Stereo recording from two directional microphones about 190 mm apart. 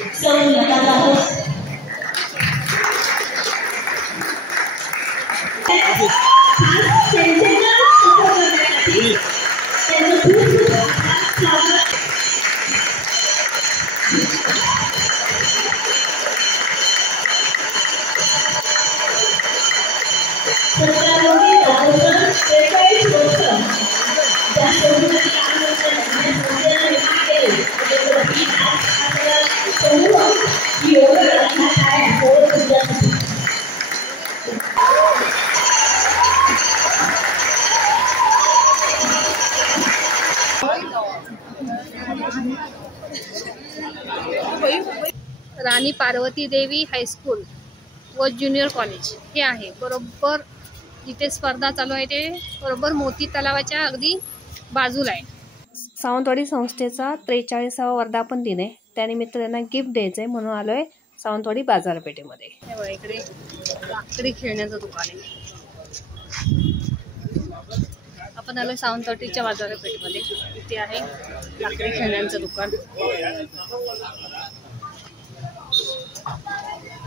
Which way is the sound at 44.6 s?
40° left (ahead or behind).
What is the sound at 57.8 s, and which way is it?
Speech, 10° left (ahead or behind).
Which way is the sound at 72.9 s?
50° right (ahead or behind).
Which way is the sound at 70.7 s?
Centre (ahead or behind).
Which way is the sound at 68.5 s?
5° left (ahead or behind).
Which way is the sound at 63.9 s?
5° right (ahead or behind).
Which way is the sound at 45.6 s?
Centre (ahead or behind).